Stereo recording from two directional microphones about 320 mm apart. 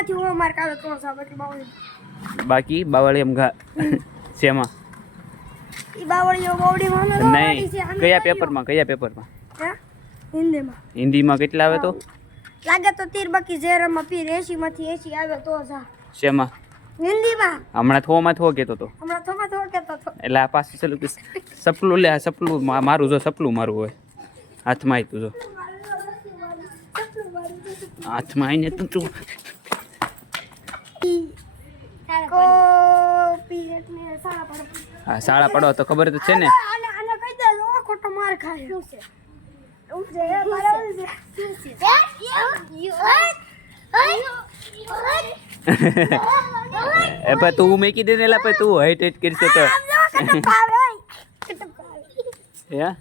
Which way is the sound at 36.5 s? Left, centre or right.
Centre.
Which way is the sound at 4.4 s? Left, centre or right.
Left.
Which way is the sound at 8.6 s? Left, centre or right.
Left.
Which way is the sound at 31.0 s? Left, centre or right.
Centre.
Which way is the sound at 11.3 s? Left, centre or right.
Centre.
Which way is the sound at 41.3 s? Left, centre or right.
Centre.